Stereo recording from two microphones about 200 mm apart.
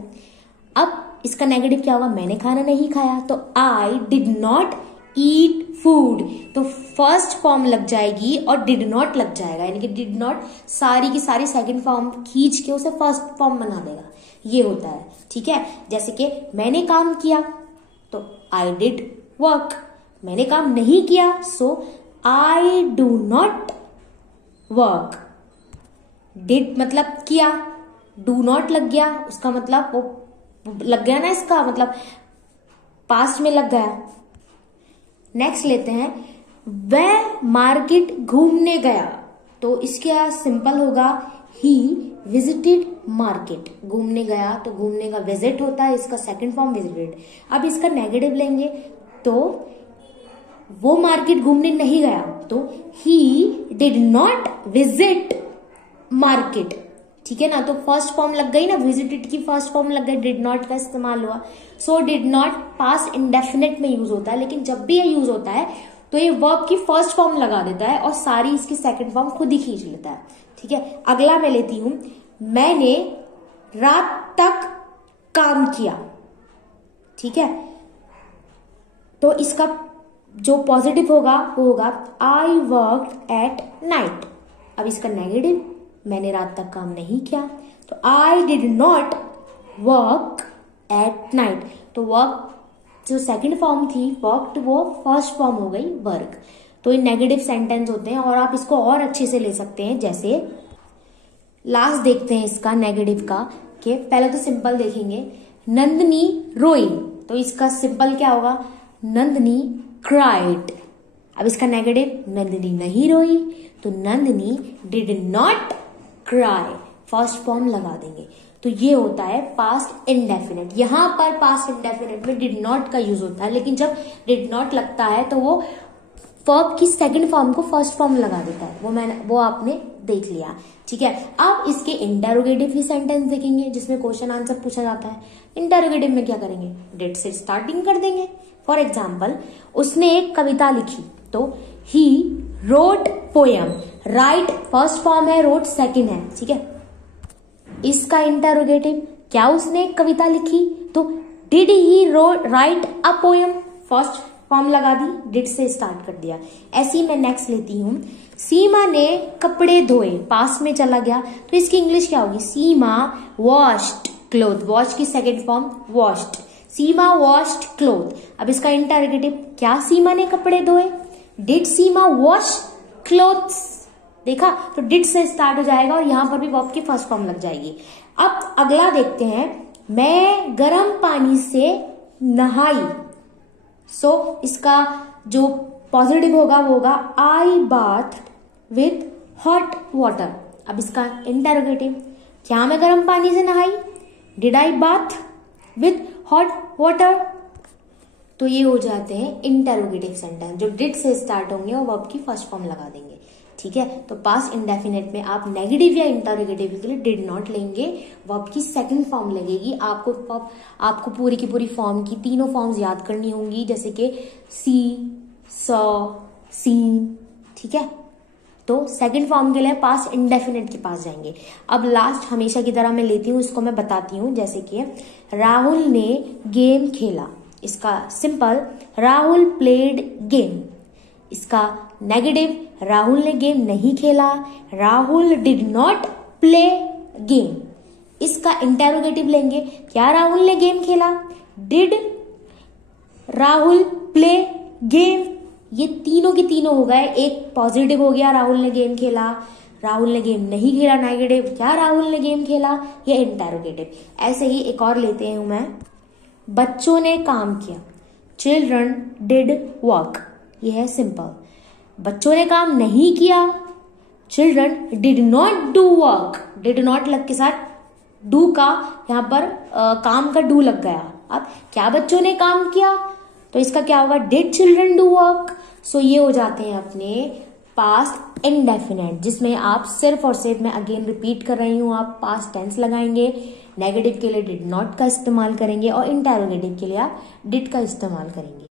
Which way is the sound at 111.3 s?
35° left (ahead or behind).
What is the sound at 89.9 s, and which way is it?
A woman's voice, 40° left (ahead or behind).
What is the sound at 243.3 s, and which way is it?
A woman's voice, 30° left (ahead or behind).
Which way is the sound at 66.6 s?
35° left (ahead or behind).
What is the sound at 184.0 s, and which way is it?
A woman's voice, 35° left (ahead or behind).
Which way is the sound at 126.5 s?
25° left (ahead or behind).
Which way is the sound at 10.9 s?
50° left (ahead or behind).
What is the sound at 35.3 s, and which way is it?
A woman's voice, 40° left (ahead or behind).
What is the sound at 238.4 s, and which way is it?
A woman's voice, 30° left (ahead or behind).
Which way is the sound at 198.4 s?
35° left (ahead or behind).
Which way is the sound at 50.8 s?
35° left (ahead or behind).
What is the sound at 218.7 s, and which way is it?
A woman's voice, 35° left (ahead or behind).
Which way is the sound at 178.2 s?
35° left (ahead or behind).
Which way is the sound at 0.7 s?
30° left (ahead or behind).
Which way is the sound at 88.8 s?
35° left (ahead or behind).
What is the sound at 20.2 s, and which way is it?
A woman's voice, 35° left (ahead or behind).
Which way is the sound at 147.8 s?
25° left (ahead or behind).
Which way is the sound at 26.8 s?
30° left (ahead or behind).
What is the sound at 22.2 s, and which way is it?
A woman's voice, 35° left (ahead or behind).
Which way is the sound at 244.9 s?
30° left (ahead or behind).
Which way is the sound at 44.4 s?
40° left (ahead or behind).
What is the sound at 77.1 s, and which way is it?
A woman's voice, 40° left (ahead or behind).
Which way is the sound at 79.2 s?
35° left (ahead or behind).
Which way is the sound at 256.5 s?
30° left (ahead or behind).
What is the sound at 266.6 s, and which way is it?
A woman's voice, 30° left (ahead or behind).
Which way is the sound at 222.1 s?
35° left (ahead or behind).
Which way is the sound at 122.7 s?
25° left (ahead or behind).